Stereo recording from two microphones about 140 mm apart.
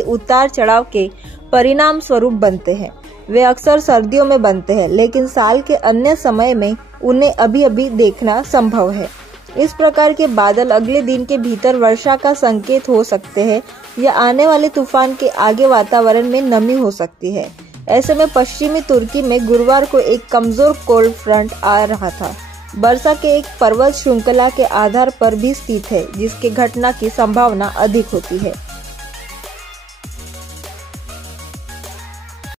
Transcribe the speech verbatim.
उतार चढ़ाव के परिणाम स्वरूप बनते हैं। वे अक्सर सर्दियों में बनते हैं, लेकिन साल के अन्य समय में उन्हें अभी अभी देखना संभव है। इस प्रकार के बादल अगले दिन के भीतर वर्षा का संकेत हो सकते हैं या आने वाले तूफान के आगे वातावरण में नमी हो सकती है। ऐसे में पश्चिमी तुर्की में गुरुवार को एक कमजोर कोल्ड फ्रंट आ रहा था। वर्षा के एक पर्वत श्रृंखला के आधार पर भी स्थित है, जिसके घटना की संभावना अधिक होती है।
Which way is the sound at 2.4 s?
25° right (ahead or behind).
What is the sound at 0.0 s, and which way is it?
A woman's voice, 20° right (ahead or behind).